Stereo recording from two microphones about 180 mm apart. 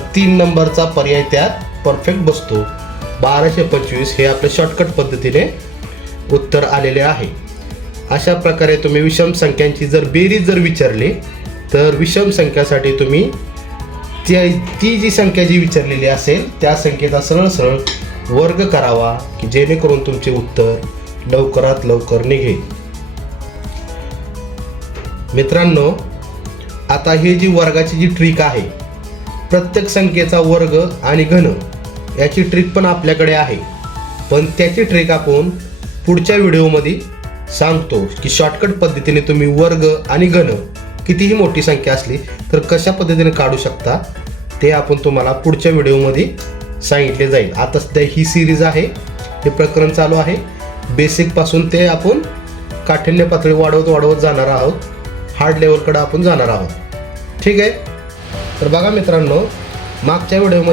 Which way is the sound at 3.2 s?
65° right (ahead or behind).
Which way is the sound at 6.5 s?
65° right (ahead or behind).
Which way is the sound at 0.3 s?
40° right (ahead or behind).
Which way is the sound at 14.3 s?
60° right (ahead or behind).